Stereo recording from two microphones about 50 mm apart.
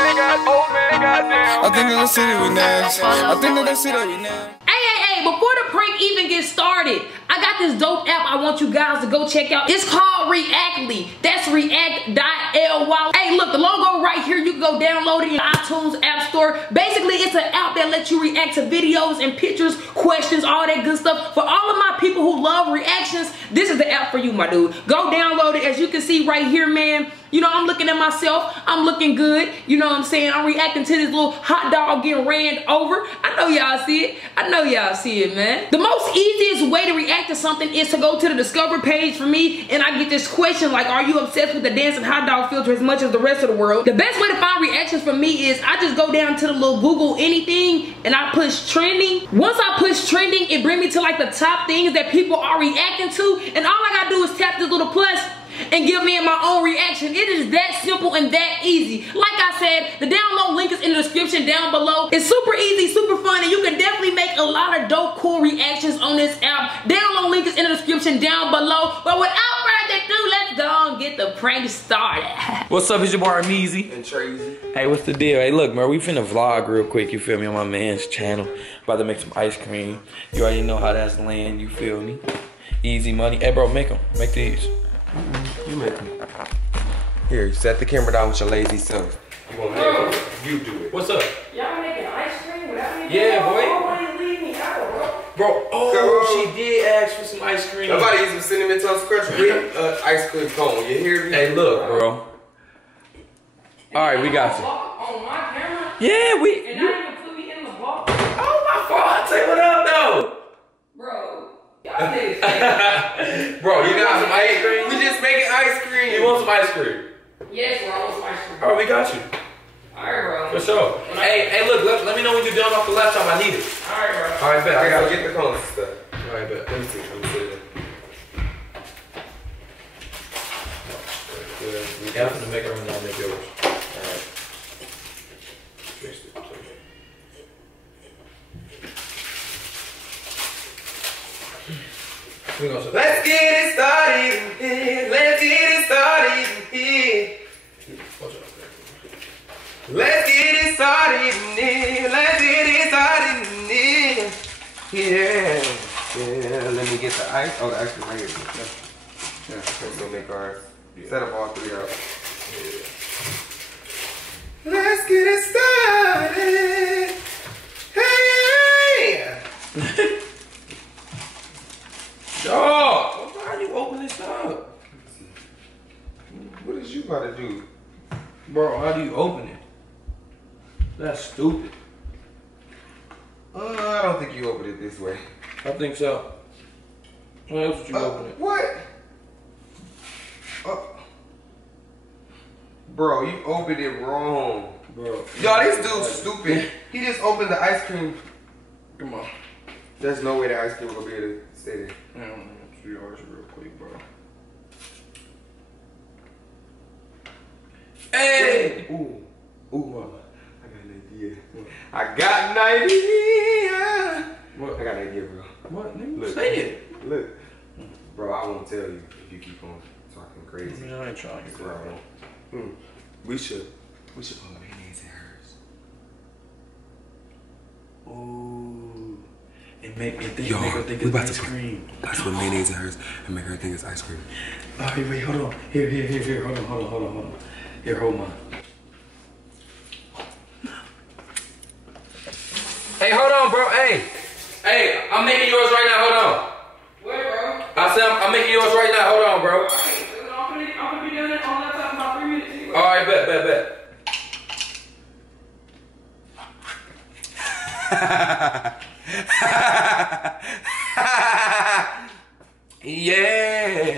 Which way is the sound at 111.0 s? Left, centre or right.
Centre.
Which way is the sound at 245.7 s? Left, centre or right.
Centre.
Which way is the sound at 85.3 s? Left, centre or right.
Centre.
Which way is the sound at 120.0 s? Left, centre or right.
Centre.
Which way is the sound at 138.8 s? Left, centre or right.
Centre.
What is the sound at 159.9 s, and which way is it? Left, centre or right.
Speech, centre.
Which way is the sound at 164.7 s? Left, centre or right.
Centre.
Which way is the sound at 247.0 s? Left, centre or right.
Centre.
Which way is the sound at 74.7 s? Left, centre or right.
Left.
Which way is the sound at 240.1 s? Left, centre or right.
Centre.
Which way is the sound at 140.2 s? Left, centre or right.
Centre.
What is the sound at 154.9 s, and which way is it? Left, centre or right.
Speech, centre.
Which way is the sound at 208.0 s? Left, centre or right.
Centre.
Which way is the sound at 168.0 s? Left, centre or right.
Centre.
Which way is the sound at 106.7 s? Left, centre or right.
Centre.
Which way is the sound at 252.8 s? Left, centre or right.
Centre.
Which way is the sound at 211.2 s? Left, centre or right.
Centre.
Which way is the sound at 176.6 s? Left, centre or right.
Centre.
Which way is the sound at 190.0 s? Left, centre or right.
Centre.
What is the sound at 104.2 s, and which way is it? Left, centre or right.
A man's voice, centre.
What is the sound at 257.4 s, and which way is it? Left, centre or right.
Snicker, centre.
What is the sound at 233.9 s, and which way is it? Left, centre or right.
Speech, centre.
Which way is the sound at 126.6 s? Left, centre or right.
Centre.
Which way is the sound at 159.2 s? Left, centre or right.
Centre.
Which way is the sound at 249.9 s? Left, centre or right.
Centre.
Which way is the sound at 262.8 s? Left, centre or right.
Centre.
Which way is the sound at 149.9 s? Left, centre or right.
Centre.